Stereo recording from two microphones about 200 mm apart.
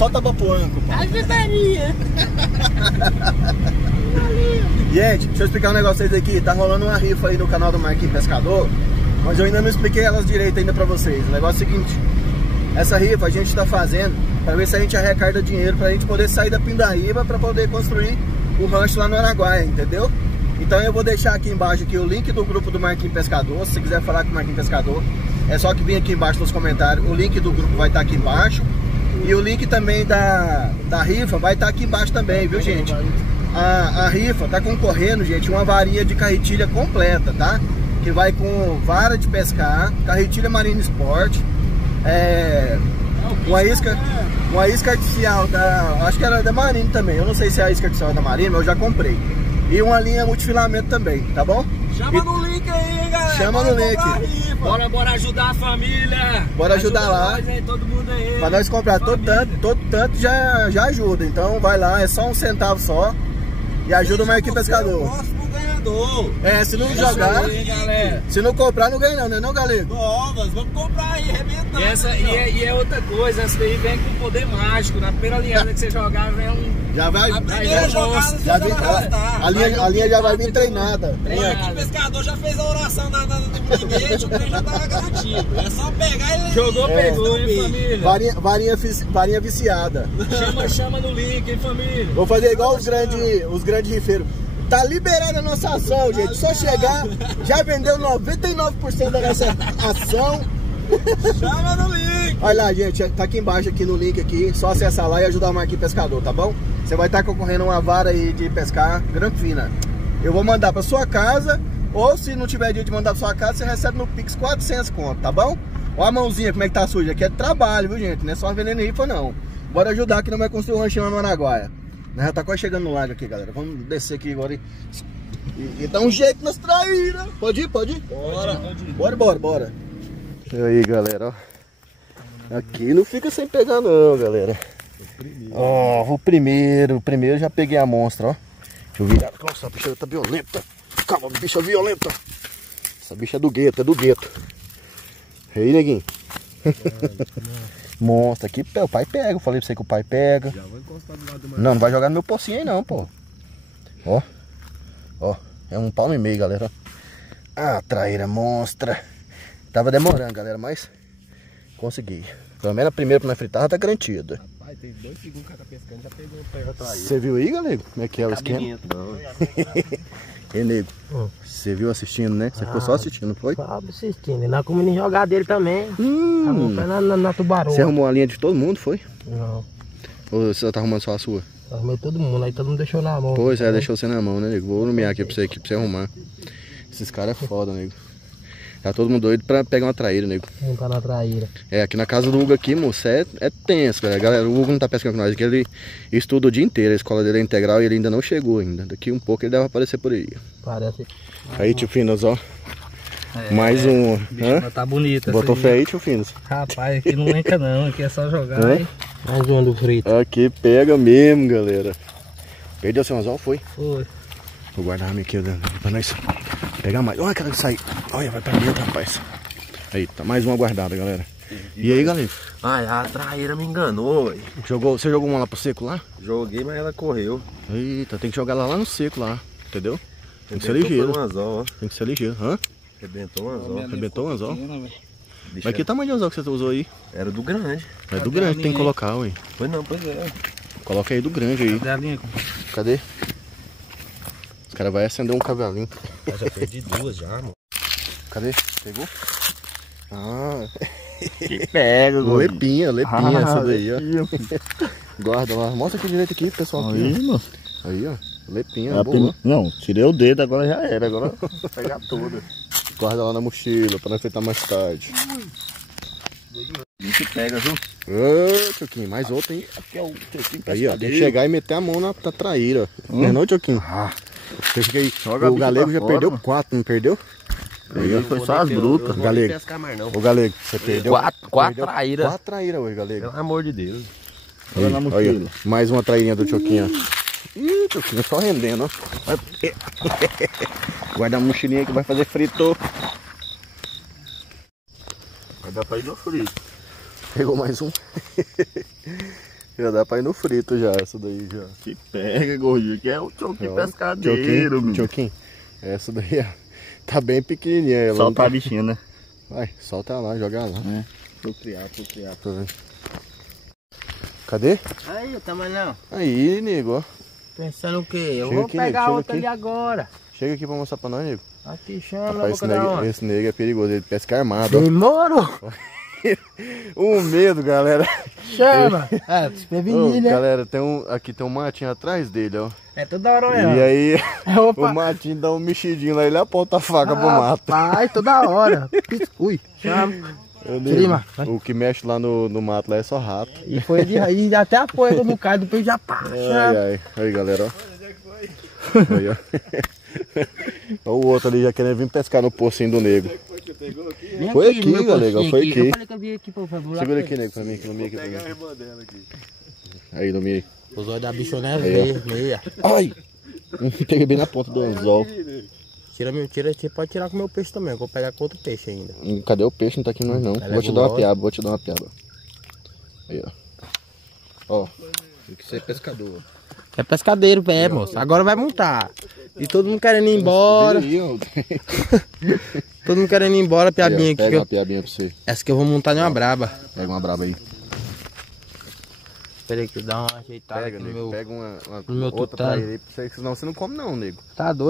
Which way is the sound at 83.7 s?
20° right (ahead or behind).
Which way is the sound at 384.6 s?
30° right (ahead or behind).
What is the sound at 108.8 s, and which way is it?
Speech, 10° right (ahead or behind).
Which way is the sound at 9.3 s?
15° right (ahead or behind).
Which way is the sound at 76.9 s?
40° right (ahead or behind).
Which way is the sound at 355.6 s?
15° right (ahead or behind).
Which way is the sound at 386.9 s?
25° right (ahead or behind).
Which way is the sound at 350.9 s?
20° right (ahead or behind).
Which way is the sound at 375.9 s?
55° left (ahead or behind).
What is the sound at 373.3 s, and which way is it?
Speech, 25° left (ahead or behind).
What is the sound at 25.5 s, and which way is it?
Speech, 5° right (ahead or behind).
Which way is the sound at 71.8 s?
15° left (ahead or behind).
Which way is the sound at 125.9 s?
Centre (ahead or behind).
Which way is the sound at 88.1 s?
15° right (ahead or behind).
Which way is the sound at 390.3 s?
Centre (ahead or behind).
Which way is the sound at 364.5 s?
40° left (ahead or behind).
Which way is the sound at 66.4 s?
30° right (ahead or behind).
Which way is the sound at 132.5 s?
20° right (ahead or behind).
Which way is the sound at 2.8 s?
15° right (ahead or behind).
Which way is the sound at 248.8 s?
15° right (ahead or behind).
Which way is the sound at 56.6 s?
25° right (ahead or behind).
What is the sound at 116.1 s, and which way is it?
Speech, 5° left (ahead or behind).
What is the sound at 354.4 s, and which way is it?
Speech, 20° right (ahead or behind).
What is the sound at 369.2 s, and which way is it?
Speech, 25° left (ahead or behind).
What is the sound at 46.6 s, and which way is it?
Speech, 10° right (ahead or behind).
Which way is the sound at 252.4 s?
20° right (ahead or behind).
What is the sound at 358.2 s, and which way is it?
Speech, 5° left (ahead or behind).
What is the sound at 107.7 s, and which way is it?
Speech, 20° right (ahead or behind).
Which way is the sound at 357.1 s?
10° left (ahead or behind).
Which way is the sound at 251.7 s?
15° left (ahead or behind).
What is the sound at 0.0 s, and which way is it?
Speech, 30° right (ahead or behind).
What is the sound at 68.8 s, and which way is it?
Speech, 25° right (ahead or behind).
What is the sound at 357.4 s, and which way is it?
Speech, 30° left (ahead or behind).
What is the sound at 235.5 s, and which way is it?
Speech, centre (ahead or behind).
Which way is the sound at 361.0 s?
20° right (ahead or behind).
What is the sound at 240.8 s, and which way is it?
Speech, centre (ahead or behind).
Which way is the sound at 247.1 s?
30° right (ahead or behind).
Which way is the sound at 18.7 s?
5° right (ahead or behind).